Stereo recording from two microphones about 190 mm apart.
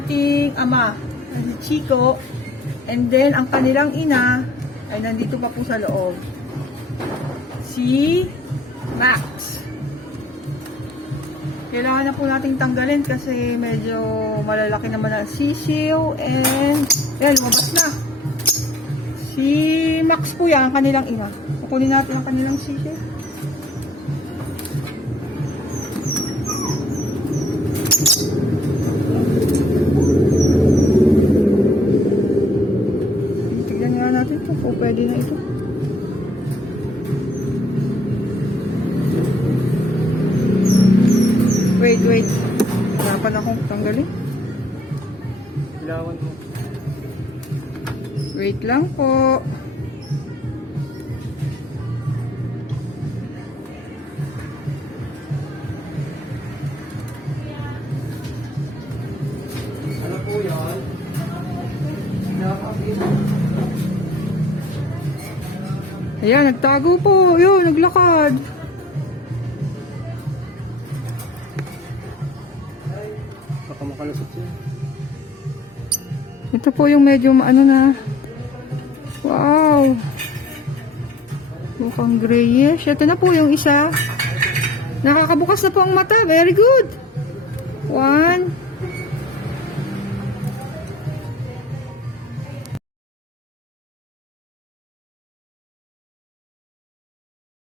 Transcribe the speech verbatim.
ating ama, si Chico, and then ang kanilang ina ay nandito pa po sa loob. Si Max. Kailangan na po nating tanggalin kasi medyo malalaki naman ang sisiw, and yan, lumabas na. Si Max po yan, ang kanilang ina. Kukunin natin ang kanilang sisiw. Tignan nga natin ito kung pwede na ito. Wait, wait. Hirapan akong tanggalin. Ilawan mo. Wait lang po. Ano po yan? Ayan, nagtago po. Yun, naglakad. Baka makalusot siya. Ito po yung medyo ano na. Wow. Mukhang grayish. Ito na po yung isa. Nakakabukas na po ang mata. Very good. One.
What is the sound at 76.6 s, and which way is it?
Speech, 50° left (ahead or behind).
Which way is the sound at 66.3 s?
60° left (ahead or behind).